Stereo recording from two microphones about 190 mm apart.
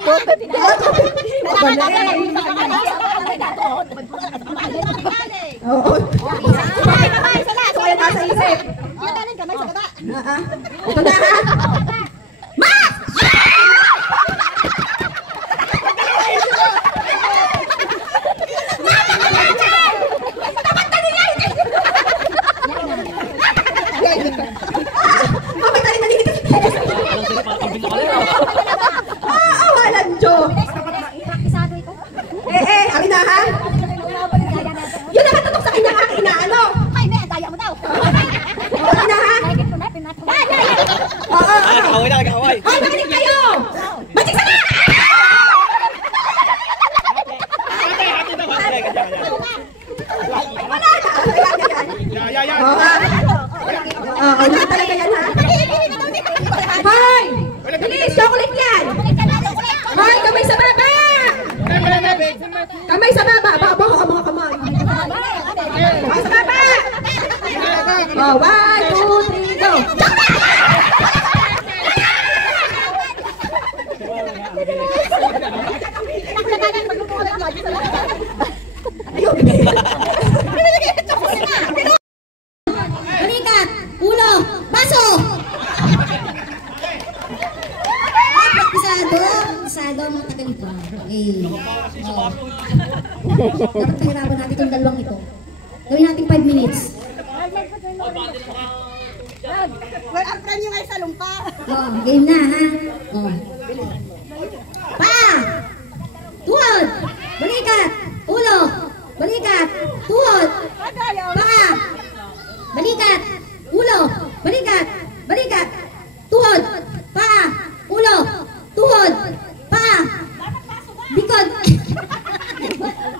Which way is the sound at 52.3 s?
50° left (ahead or behind).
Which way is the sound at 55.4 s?
50° left (ahead or behind).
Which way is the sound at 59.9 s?
65° left (ahead or behind).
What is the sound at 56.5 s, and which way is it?
Music, 20° right (ahead or behind).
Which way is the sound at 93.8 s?
50° left (ahead or behind).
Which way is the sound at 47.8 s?
50° left (ahead or behind).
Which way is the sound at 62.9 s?
65° left (ahead or behind).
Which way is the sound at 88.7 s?
50° left (ahead or behind).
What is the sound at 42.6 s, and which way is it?
Speech, 65° left (ahead or behind).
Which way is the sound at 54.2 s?
60° left (ahead or behind).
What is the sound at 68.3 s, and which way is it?
Music, 65° left (ahead or behind).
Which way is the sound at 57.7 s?
50° left (ahead or behind).